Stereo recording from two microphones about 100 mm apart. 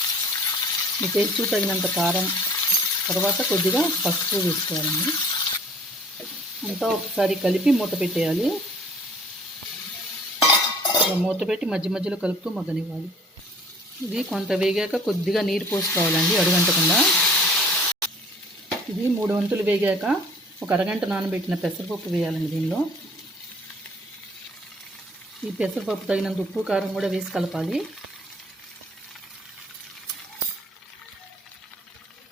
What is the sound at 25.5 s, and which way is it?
Speech, centre (ahead or behind).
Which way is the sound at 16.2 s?
10° left (ahead or behind).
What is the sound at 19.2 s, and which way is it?
Speech, 15° right (ahead or behind).